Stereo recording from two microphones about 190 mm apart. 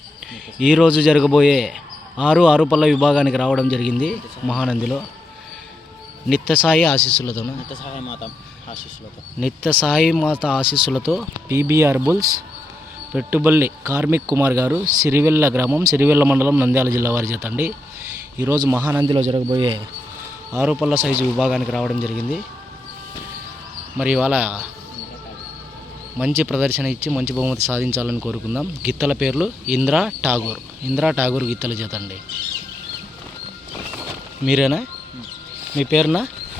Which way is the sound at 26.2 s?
5° right (ahead or behind).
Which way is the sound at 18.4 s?
15° right (ahead or behind).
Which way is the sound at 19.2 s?
35° right (ahead or behind).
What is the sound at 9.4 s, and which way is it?
Speech, 5° right (ahead or behind).